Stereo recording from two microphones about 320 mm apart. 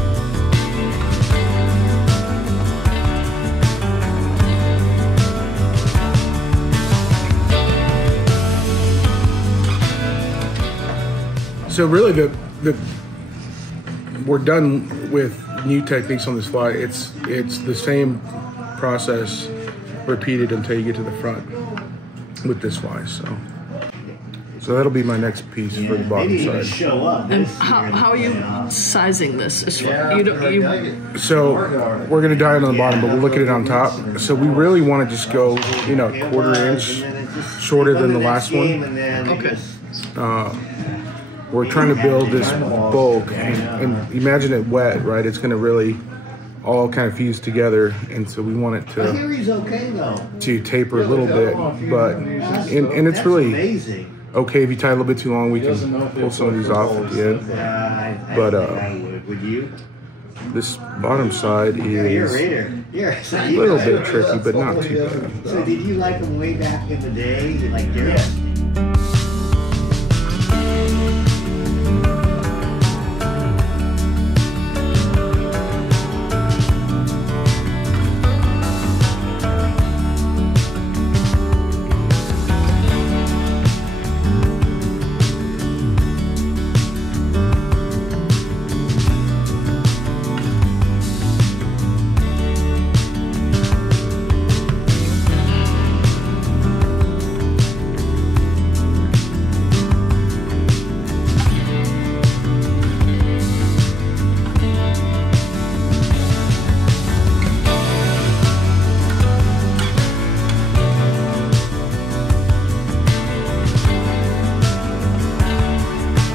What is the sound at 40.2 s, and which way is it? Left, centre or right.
A man's voice, centre.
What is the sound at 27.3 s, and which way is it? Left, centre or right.
Speech, left.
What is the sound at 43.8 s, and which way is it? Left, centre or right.
A man's voice, centre.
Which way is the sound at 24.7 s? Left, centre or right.
Centre.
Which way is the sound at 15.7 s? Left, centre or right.
Centre.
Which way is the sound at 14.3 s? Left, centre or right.
Centre.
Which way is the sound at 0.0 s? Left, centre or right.
Centre.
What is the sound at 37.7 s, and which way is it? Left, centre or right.
A man's voice, centre.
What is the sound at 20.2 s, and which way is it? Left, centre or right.
Speech, centre.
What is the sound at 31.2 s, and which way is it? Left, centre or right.
A man's voice, centre.